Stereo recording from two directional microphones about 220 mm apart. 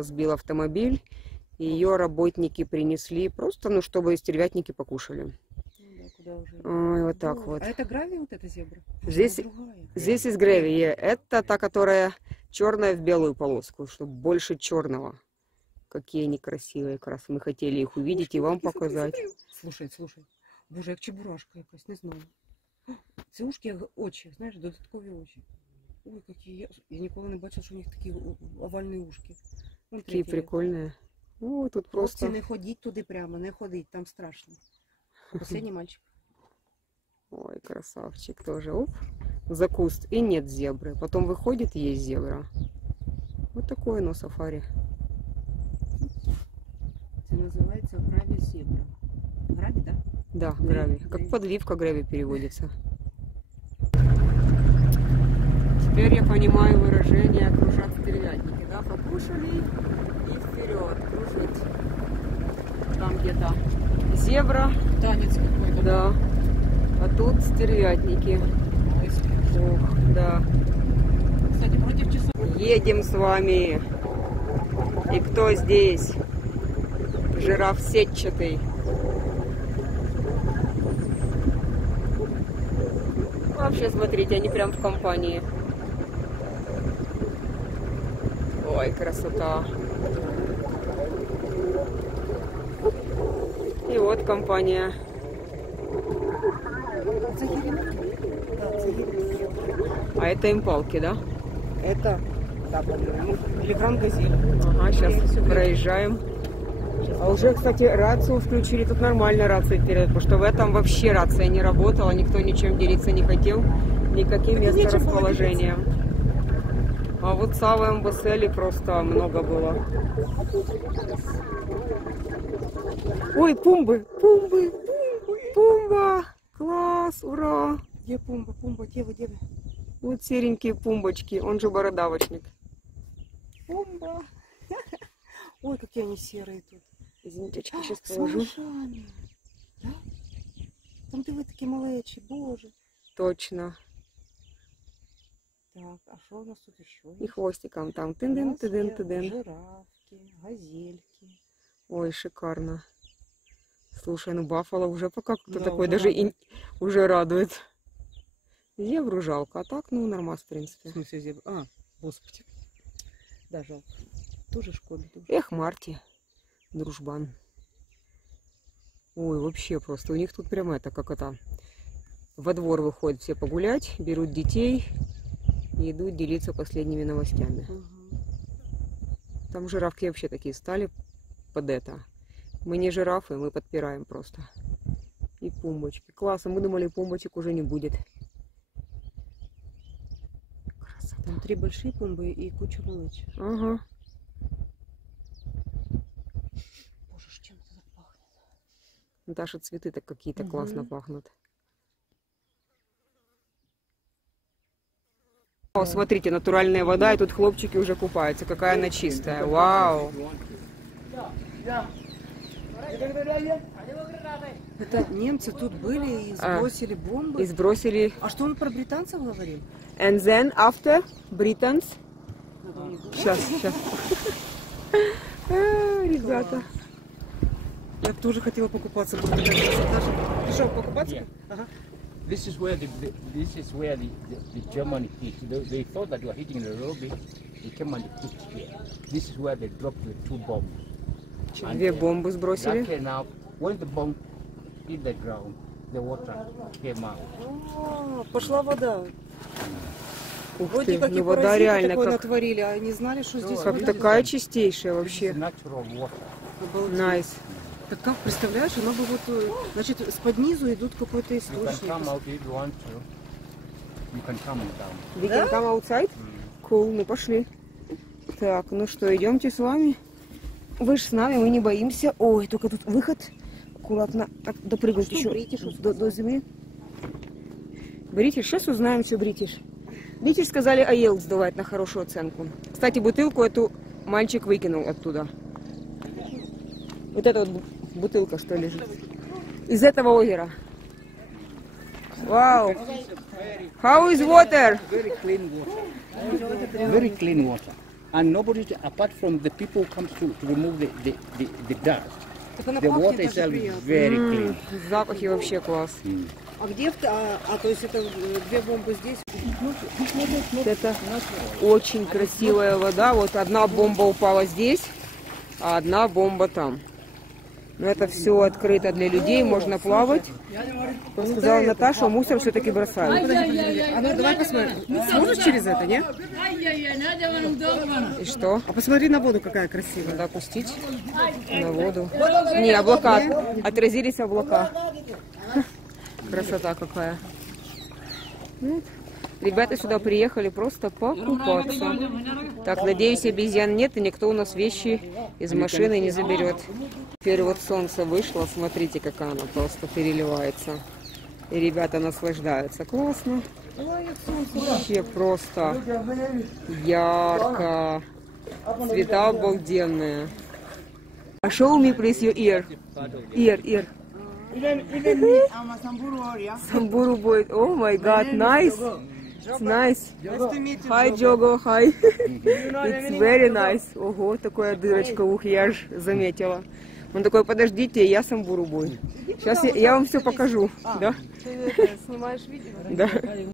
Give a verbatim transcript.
Сбил автомобиль, и ее работники принесли просто, ну, чтобы стервятники покушали. Да, куда уже? Ой, вот так вот. А это гравий, вот эта зебра? Здесь, здесь из гравия. Это та, которая черная в белую полоску, чтобы больше черного. Какие они красивые, как раз мы хотели их увидеть. Ушки, и вам ушки, показать. Смотри, смотри. Слушай, слушай. Боже, як чебурашка якась, не знаю. Ці ушки як очі, знаєш, додаткові очі. Ой, які я, я ніколи не бачила, що у них такі овальні ушки. Вон такі прикольні. О, тут просто... Хлопці, не ходіть туди прямо, не ходіть, там страшно. Последний мальчик. Ой, красавчик тоже. Оп, за куст. И нет зебры. Потом выходит, и есть зебра. Вот такое оно сафари. Это называется грави зебра. Грави, да? Да, грави. Как подливка грави переводится. Теперь я понимаю выражение «кружат стервятники». Да, покушали и вперед кружить. Там где-то зебра. Танец какой-то. Да. А тут стервятники. Ох, да. Кстати, против часов. Едем с вами. И кто здесь? Жираф сетчатый. Вообще, смотрите, они прям в компании. Ой, красота. И вот компания. А это импалки, да? Это, да, по-моему, или Гран-Газель. Ага, сейчас проезжаем. А уже, кстати, рацию включили. Тут нормально рация передает, потому что в этом вообще рация не работала. Никто ничем делиться не хотел. Никаким месторасположением. А вот с АВМ Басели просто много было. Ой, пумбы! Пумбы! Пумба! Класс! Ура! Где пумба? Пумба, дева, дева. Вот серенькие пумбочки. Он же бородавочник. Пумба! Ой, какие они серые тут. Извините, сейчас положу. Да? Там ты вы такие малечи, боже. Точно. Так, а что у нас тут еще? И хвостиком там. Тын-дын, тын-дын, тын-дын. Жирафки, газельки. Ой, шикарно. Слушай, ну Баффало уже пока кто да, такой уже даже и уже радует. Зебру жалко, а так, ну, нормас, в принципе. В смысле зебру? А, господи. Да, жалко. Тоже шкода. Тоже. Эх, Марти, дружбан. Ой, вообще просто. У них тут прямо это, как это, во двор выходят все погулять, берут детей и идут делиться последними новостями. Угу. Там жирафки вообще такие стали под это. Мы не жирафы, мы подпираем просто. И пумбочки. Классно, мы думали, пумбочек уже не будет. Красота. Там три большие пумбы и куча малыч. Ага. Боже, чем это так пахнет? Наташа, цветы так какие-то угу. классно пахнут. О, смотрите, натуральная вода, и тут хлопчики уже купаются. Какая она чистая. Вау! Это немцы тут были и сбросили бомбы? И сбросили... А что он про британцев говорил? And then after Britons... Сейчас, сейчас. Ребята. Я тоже хотела покупаться. Ты что, покупаться? Ага. This is where the, the this is where the, the, the German hit. They, they thought that they were hitting the Nairobi. They came and hit here. This is where they dropped the two bombs. Две бомбы сбросили. Now, when the bomb hit the ground, the water came out. О, пошла вода. Ух ты, ну вода реально как... натворили, а не знали, что здесь... Как такая чистейшая вообще. Найс. Так как, представляешь, она бы вот, значит, с-под низу идут какой-то источник. We can come outside? Cool, ну пошли. Так, ну что, идемте с вами. Вы же с нами, мы не боимся. Ой, только тут выход. Аккуратно. Так, допрыгать еще до, до земли. Бритиш, сейчас узнаем, что Бритиш. Бритиш сказали ай эл сдавать на хорошую оценку. Кстати, бутылку эту мальчик выкинул оттуда. Вот эта вот бутылка, что лежит. Из этого озера. Вау! How is water? Very clean water. Very clean water. And nobody, apart from the people who comes to, to remove the, the, the, the dust, the water itself is very clean. Запахи вообще класс. А где, а, а то есть это две бомбы здесь? Это очень красивая вода. Вот одна бомба упала здесь, а одна бомба там. Но это все открыто для людей, можно плавать. Как сказала Наташа, мусор все-таки бросают. Подожди, подожди. А ну давай посмотрим. Сможешь через это, нет? И что? А посмотри на воду, какая красивая. Надо опустить на воду. Не, облака. Отразились облака. Красота какая. Ребята сюда приехали просто покупаться. Так, надеюсь, обезьян нет, и никто у нас вещи из машины не заберет. Теперь вот солнце вышло, смотрите, какая она просто переливается. И ребята наслаждаются. Классно. Вообще просто ярко. Цвета обалденные. А show me, please, your ear. Ear, ear. Samburu boy. Oh my god, nice. It's nice. Hi, Jogo, hi. It's very nice. Ого, такая дырочка в ухе, я аж заметила. Он такой, подождите, я самбуру бой. Сейчас я, я вам все покажу. Да? Ты снимаешь видео? Да.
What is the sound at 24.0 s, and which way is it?
Speech, 45° left (ahead or behind).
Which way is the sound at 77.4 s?
Centre (ahead or behind).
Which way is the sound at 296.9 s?
45° right (ahead or behind).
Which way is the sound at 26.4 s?
45° left (ahead or behind).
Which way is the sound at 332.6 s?
Centre (ahead or behind).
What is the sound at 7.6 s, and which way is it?
Speech, 45° left (ahead or behind).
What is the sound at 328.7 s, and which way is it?
Speech, 50° left (ahead or behind).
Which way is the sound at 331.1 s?
35° right (ahead or behind).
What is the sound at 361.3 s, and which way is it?
Speech, 5° right (ahead or behind).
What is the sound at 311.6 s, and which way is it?
Speech, 5° left (ahead or behind).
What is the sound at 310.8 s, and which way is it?
Speech, 5° left (ahead or behind).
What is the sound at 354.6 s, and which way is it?
Speech, 5° right (ahead or behind).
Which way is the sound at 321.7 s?
10° left (ahead or behind).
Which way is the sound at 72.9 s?
5° left (ahead or behind).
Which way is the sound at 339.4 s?
5° right (ahead or behind).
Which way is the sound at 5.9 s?
40° left (ahead or behind).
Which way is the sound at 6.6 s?
Centre (ahead or behind).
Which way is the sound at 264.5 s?
15° left (ahead or behind).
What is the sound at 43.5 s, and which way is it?
Speech, centre (ahead or behind).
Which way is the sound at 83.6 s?
5° right (ahead or behind).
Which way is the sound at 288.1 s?
15° left (ahead or behind).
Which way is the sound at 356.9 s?
Centre (ahead or behind).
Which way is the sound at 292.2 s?
15° left (ahead or behind).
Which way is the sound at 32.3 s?
50° left (ahead or behind).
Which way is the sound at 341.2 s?
25° left (ahead or behind).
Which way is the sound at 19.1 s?
45° left (ahead or behind).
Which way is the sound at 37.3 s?
Centre (ahead or behind).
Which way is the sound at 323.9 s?
45° left (ahead or behind).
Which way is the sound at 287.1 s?
25° left (ahead or behind).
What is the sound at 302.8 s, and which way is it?
Speech, 45° right (ahead or behind).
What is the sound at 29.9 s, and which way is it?
Speech, centre (ahead or behind).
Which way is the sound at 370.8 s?
25° right (ahead or behind).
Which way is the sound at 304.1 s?
Centre (ahead or behind).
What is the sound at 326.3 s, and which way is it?
A man's voice, 40° right (ahead or behind).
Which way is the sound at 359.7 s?
Centre (ahead or behind).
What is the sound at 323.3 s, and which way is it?
Speech, 45° right (ahead or behind).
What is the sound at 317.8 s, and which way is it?
Speech, 10° left (ahead or behind).